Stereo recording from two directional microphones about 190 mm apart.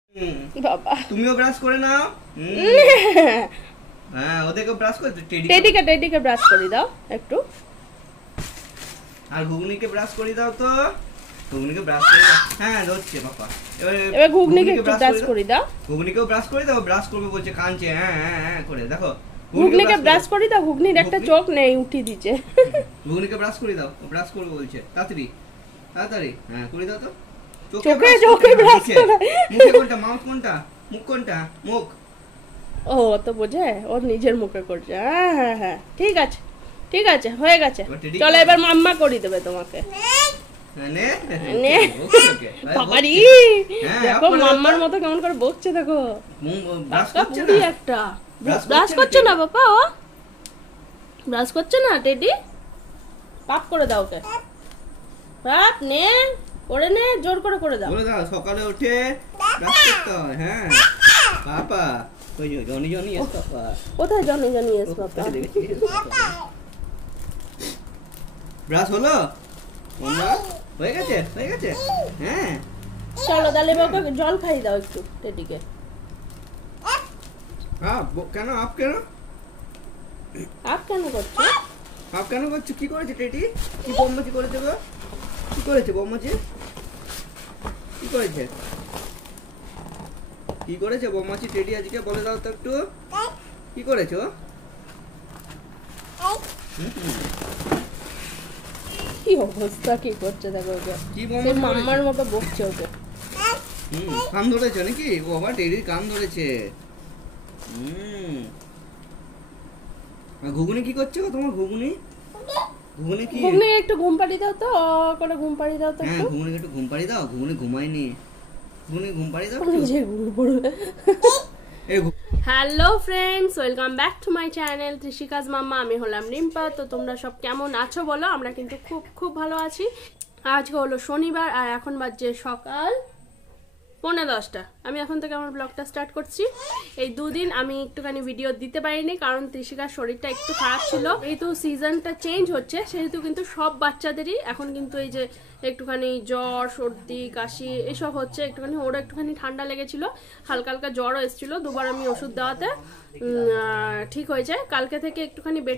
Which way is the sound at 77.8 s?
60° left (ahead or behind).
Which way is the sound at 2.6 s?
5° right (ahead or behind).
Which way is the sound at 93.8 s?
55° left (ahead or behind).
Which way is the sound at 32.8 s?
5° right (ahead or behind).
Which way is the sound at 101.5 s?
25° left (ahead or behind).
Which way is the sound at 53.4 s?
25° left (ahead or behind).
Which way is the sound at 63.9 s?
15° left (ahead or behind).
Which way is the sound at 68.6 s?
60° left (ahead or behind).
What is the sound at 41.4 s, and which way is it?
A woman's voice, 5° right (ahead or behind).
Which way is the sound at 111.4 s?
60° left (ahead or behind).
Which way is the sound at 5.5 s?
5° right (ahead or behind).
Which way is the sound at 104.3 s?
65° left (ahead or behind).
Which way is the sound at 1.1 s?
65° left (ahead or behind).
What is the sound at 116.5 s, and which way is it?
Speech, 60° left (ahead or behind).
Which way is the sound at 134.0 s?
5° left (ahead or behind).